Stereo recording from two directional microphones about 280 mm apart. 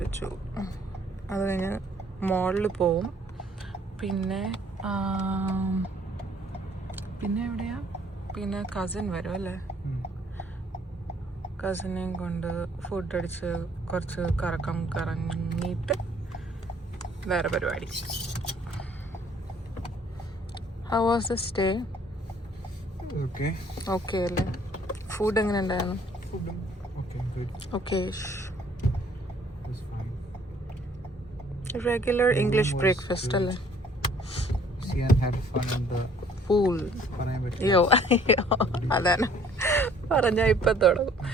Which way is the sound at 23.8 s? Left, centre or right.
Centre.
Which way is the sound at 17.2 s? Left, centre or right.
Centre.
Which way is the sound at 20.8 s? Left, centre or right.
Centre.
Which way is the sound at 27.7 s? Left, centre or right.
Centre.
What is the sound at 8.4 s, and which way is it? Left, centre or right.
Speech, centre.